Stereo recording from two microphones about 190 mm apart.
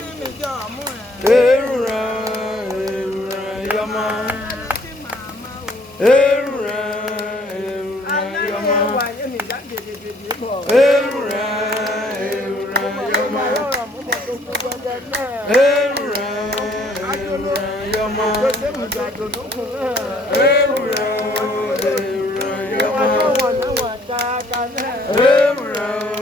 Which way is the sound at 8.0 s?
50° left (ahead or behind).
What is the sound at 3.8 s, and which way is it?
Mantra, centre (ahead or behind).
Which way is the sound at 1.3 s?
Centre (ahead or behind).